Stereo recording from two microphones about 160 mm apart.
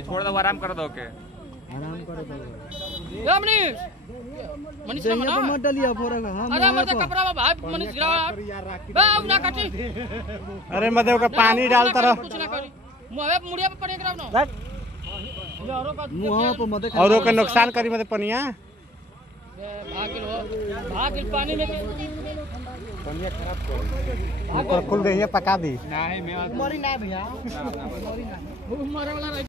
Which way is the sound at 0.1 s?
25° left (ahead or behind).